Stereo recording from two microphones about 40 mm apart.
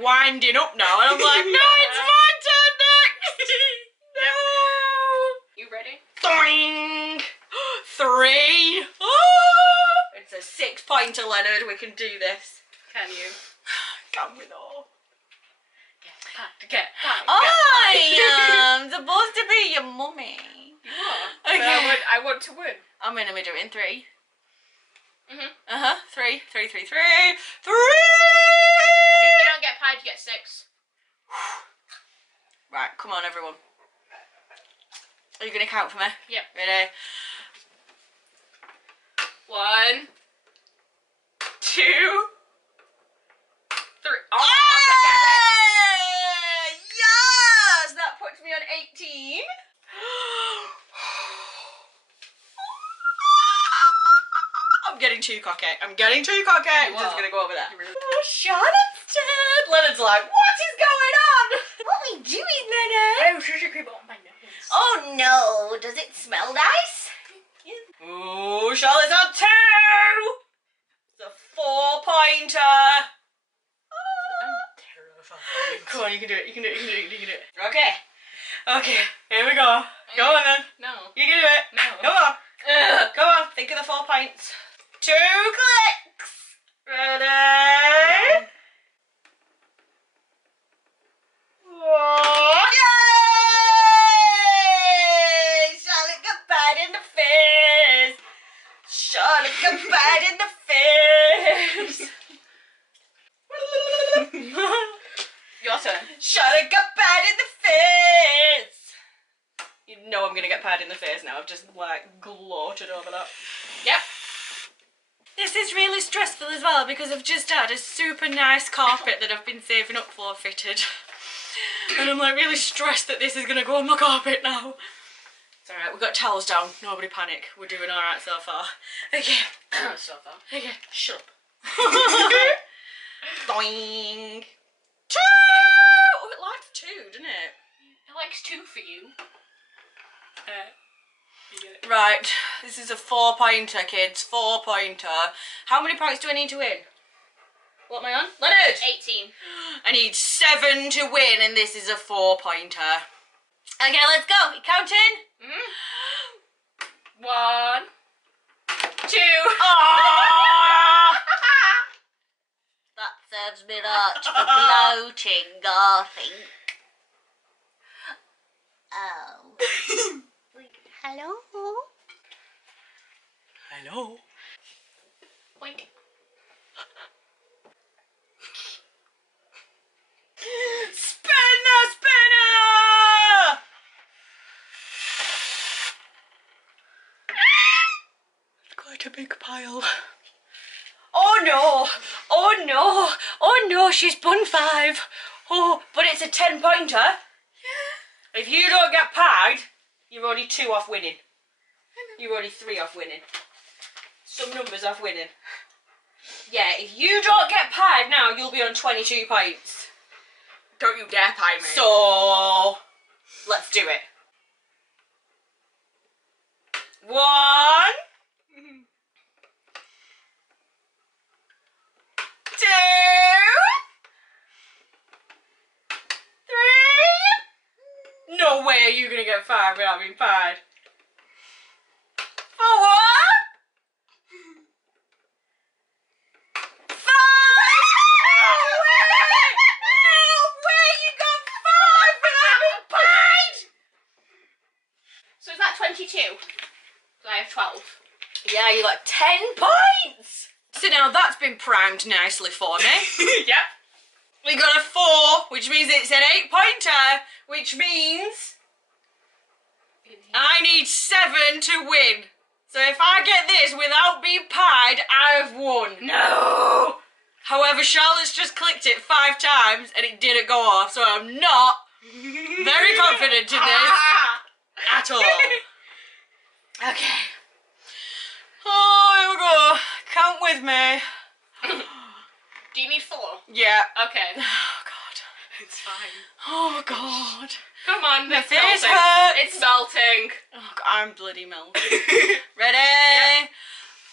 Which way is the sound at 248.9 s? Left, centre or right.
Right.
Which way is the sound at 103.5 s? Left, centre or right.
Right.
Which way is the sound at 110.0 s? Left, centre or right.
Right.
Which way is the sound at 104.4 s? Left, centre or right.
Right.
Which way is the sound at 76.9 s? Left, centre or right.
Centre.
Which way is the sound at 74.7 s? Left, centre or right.
Centre.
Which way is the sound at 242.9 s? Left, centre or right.
Right.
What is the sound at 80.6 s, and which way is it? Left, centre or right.
Speech, centre.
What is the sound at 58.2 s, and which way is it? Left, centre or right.
Speech, right.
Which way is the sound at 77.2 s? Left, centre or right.
Centre.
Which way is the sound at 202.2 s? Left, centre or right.
Right.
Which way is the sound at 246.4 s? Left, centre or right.
Right.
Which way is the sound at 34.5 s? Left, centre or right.
Centre.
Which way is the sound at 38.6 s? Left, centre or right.
Centre.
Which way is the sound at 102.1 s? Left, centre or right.
Centre.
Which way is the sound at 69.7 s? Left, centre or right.
Right.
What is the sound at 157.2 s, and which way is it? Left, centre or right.
Speech, centre.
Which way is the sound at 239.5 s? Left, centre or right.
Centre.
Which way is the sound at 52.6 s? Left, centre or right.
Centre.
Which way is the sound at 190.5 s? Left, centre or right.
Right.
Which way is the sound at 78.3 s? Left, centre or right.
Right.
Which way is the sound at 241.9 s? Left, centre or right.
Right.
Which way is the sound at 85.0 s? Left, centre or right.
Right.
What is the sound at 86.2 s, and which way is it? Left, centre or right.
Cough, right.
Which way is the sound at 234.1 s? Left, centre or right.
Centre.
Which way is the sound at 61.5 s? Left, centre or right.
Right.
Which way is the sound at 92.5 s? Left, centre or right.
Right.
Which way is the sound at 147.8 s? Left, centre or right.
Centre.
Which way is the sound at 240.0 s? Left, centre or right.
Right.